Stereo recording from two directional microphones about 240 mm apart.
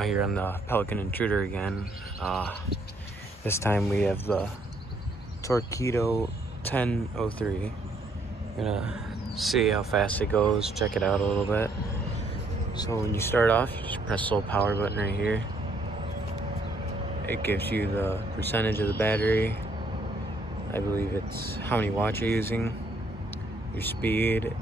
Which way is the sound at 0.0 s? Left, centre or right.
Centre.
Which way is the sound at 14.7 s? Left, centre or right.
Left.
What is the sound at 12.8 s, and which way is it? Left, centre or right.
Speech, centre.